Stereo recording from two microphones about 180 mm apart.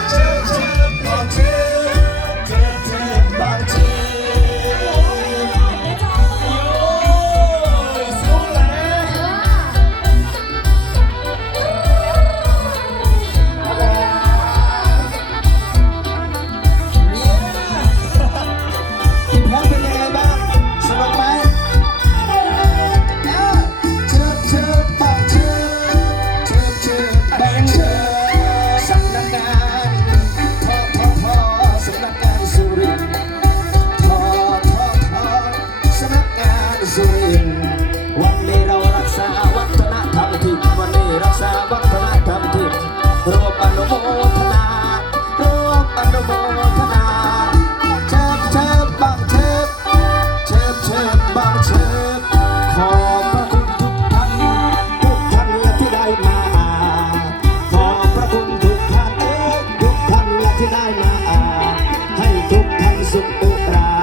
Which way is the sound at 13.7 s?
30° left (ahead or behind).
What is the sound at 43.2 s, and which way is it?
Music, 30° left (ahead or behind).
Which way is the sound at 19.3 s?
35° left (ahead or behind).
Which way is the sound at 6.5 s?
35° left (ahead or behind).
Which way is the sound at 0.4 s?
15° right (ahead or behind).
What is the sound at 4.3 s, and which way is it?
Music, 40° left (ahead or behind).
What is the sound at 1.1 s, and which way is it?
Music, 5° left (ahead or behind).